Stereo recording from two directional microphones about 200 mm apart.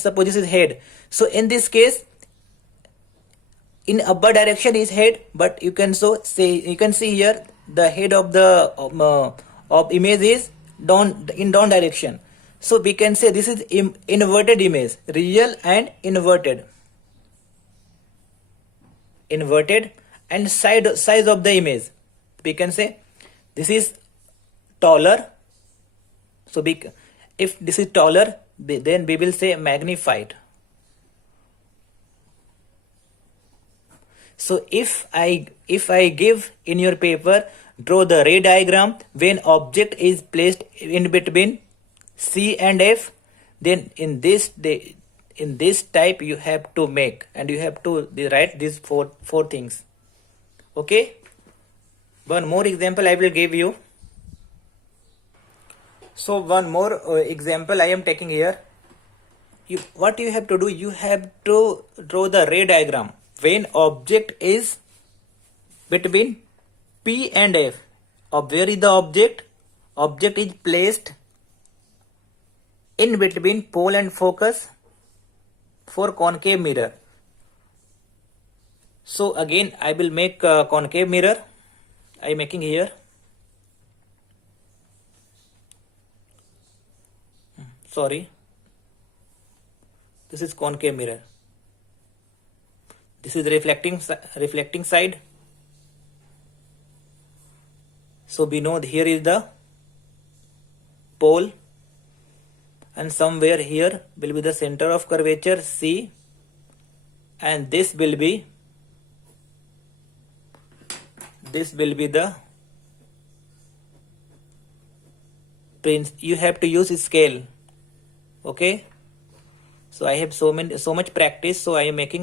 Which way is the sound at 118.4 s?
30° left (ahead or behind).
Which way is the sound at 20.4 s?
45° left (ahead or behind).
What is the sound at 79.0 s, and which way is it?
Speech, 25° left (ahead or behind).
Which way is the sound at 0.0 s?
45° left (ahead or behind).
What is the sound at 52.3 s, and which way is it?
Speech, 40° left (ahead or behind).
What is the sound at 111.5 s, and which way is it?
Speech, 20° left (ahead or behind).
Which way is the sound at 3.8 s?
45° left (ahead or behind).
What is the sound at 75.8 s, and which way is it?
Speech, 20° left (ahead or behind).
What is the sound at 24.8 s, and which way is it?
Speech, 40° left (ahead or behind).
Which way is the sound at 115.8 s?
35° left (ahead or behind).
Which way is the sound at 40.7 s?
40° left (ahead or behind).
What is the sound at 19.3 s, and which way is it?
Speech, 45° left (ahead or behind).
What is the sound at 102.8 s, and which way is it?
Speech, 35° left (ahead or behind).